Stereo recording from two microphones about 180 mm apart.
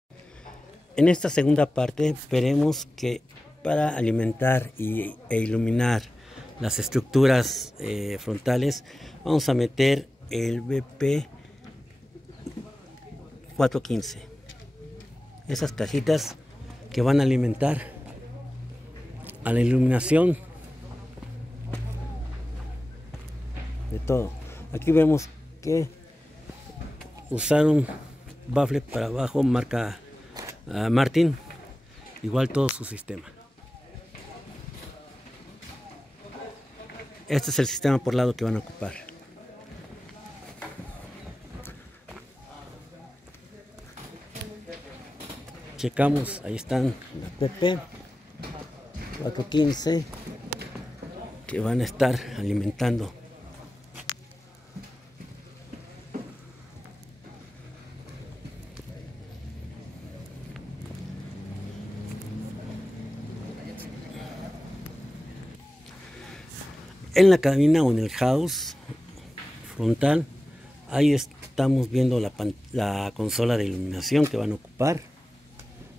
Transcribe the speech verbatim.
En esta segunda parte veremos que para alimentar y, e iluminar las estructuras eh, frontales vamos a meter el B P cuatrocientos quince. Esas cajitas que van a alimentar a la iluminación de todo. Aquí vemos que usaron bafle para abajo marca uh, Martin, igual todo su sistema. Este es el sistema por lado que van a ocupar. Checamos, ahí están la P P cuatrocientos quince que van a estar alimentando. En la cabina o en el house frontal, ahí estamos viendo la, la consola de iluminación que van a ocupar.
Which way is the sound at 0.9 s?
5° left (ahead or behind).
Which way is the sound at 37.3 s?
Centre (ahead or behind).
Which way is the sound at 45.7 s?
5° right (ahead or behind).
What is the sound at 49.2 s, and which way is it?
Speech, 25° left (ahead or behind).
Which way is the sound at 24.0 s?
15° left (ahead or behind).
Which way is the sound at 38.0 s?
Centre (ahead or behind).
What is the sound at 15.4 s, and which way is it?
Speech, centre (ahead or behind).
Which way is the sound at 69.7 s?
5° right (ahead or behind).